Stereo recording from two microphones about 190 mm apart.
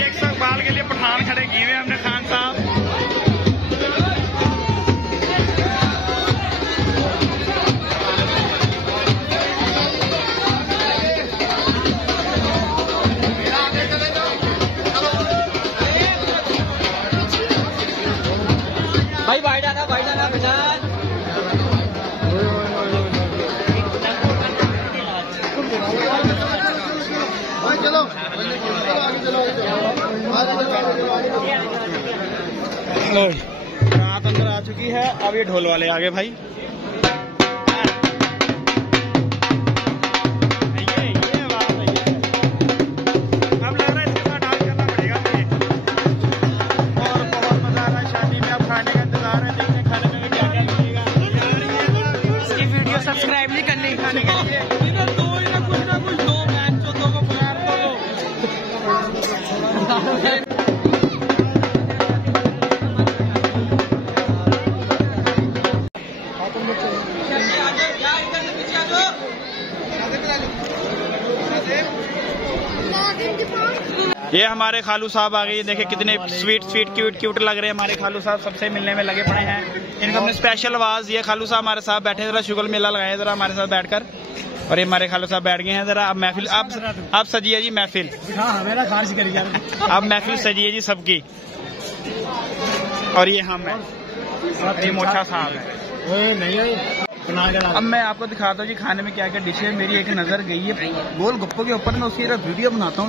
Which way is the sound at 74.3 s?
5° left (ahead or behind).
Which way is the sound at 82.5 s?
Centre (ahead or behind).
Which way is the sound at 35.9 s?
5° right (ahead or behind).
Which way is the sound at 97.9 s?
10° right (ahead or behind).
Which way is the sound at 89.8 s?
5° left (ahead or behind).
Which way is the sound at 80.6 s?
5° left (ahead or behind).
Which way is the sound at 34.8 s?
10° right (ahead or behind).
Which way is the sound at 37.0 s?
5° right (ahead or behind).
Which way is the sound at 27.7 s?
25° left (ahead or behind).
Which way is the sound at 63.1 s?
15° left (ahead or behind).